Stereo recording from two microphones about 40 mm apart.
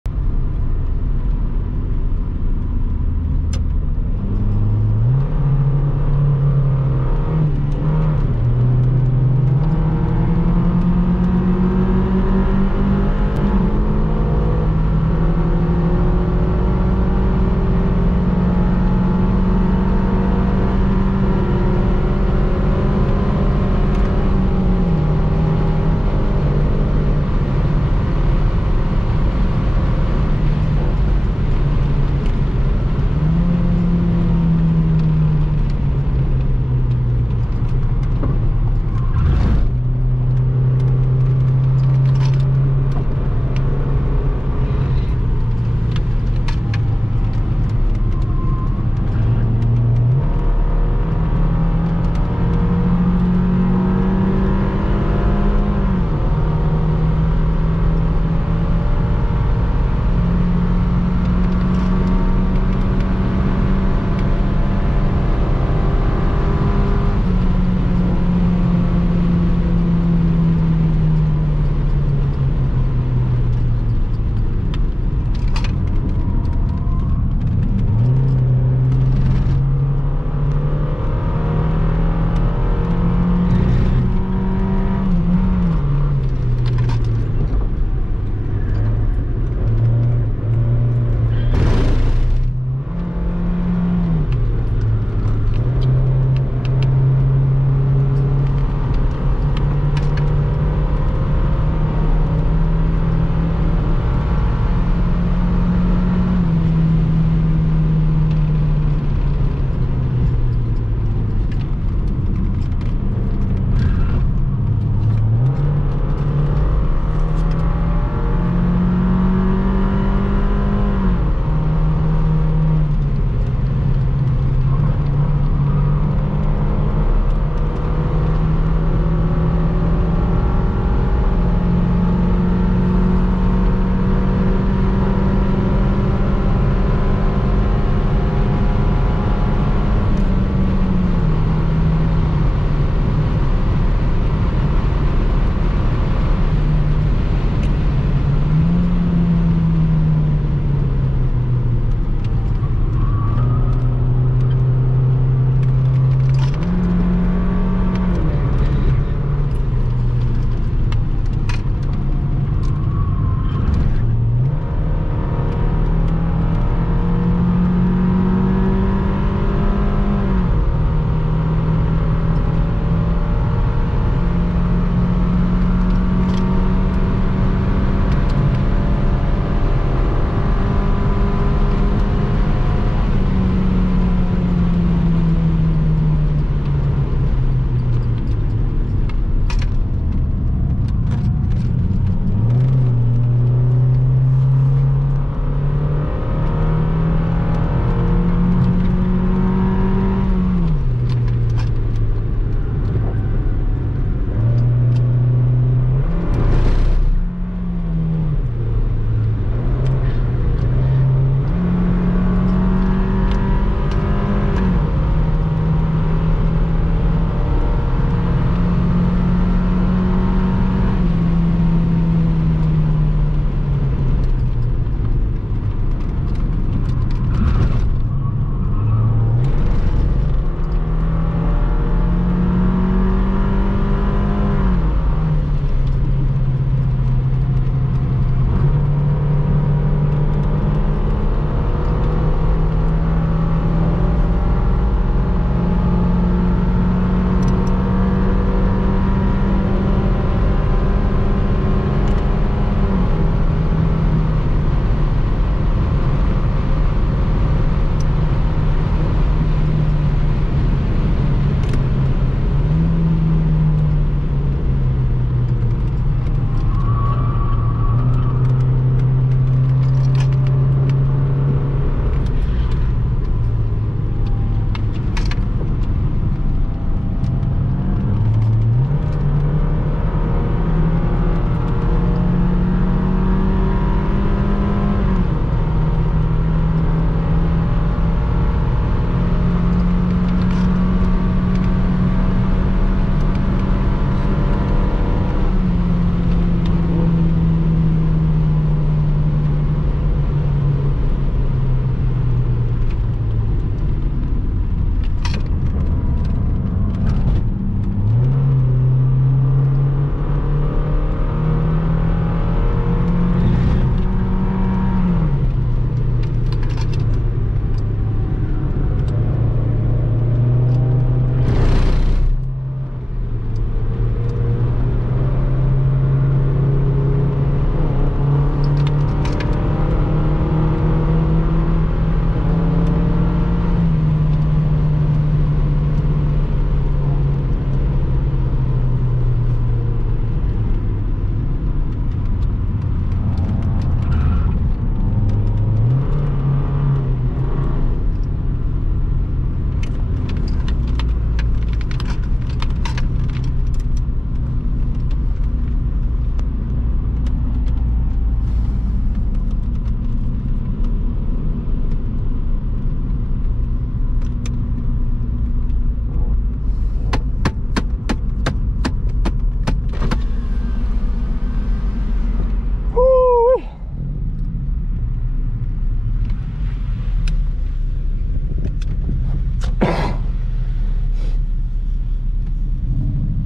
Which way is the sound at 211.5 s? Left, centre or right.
Right.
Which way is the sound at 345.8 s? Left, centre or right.
Right.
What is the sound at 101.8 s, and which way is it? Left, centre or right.
Vehicle, right.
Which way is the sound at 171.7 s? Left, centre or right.
Right.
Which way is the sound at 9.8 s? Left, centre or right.
Right.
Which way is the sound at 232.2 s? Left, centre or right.
Right.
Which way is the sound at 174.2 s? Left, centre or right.
Right.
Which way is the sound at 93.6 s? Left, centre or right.
Centre.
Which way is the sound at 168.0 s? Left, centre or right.
Right.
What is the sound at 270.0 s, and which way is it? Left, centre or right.
Vehicle, centre.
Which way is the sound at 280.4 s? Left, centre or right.
Right.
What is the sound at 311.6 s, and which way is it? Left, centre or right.
Vehicle, right.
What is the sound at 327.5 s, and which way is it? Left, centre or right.
Vehicle, centre.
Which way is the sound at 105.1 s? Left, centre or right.
Right.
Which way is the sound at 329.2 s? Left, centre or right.
Centre.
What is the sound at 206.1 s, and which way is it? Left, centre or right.
Vehicle, right.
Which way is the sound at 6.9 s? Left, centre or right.
Right.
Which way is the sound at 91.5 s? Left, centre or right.
Centre.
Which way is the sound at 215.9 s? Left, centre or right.
Right.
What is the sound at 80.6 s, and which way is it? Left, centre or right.
Vehicle, right.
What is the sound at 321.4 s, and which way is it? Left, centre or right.
Vehicle, centre.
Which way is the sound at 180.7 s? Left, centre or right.
Right.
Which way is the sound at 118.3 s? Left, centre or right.
Right.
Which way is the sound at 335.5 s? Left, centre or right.
Right.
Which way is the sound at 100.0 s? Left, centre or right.
Centre.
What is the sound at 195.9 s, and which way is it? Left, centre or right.
Vehicle, right.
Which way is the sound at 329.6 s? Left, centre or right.
Right.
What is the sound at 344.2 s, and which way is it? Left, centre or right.
Vehicle, right.